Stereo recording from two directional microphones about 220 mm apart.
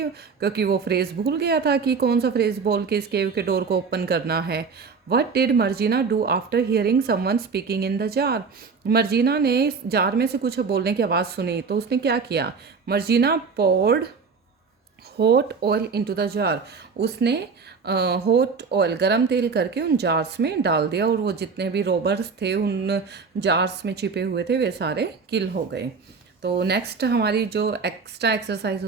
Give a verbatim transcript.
क्योंकि वो फ्रेज़ भूल गया था कि कौन सा फ्रेज़ बोल के इस केव के डोर को ओपन करना है। What did Marjina do after hearing someone speaking in the jar. Marjina ने जार में से कुछ बोलने की आवाज़ सुनी तो उसने क्या किया। Marjina poured hot oil into the jar. उसने हॉट ऑयल गरम तेल करके उन जार्स में डाल दिया और वो जितने भी रॉबर्स थे उन जार्स में छिपे हुए थे वे सारे किल हो गए। तो नेक्स्ट हमारी जो एक्स्ट्रा एक्सरसाइज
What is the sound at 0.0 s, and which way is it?
A woman's voice, 45° right (ahead or behind).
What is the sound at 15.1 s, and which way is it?
Speech, 50° right (ahead or behind).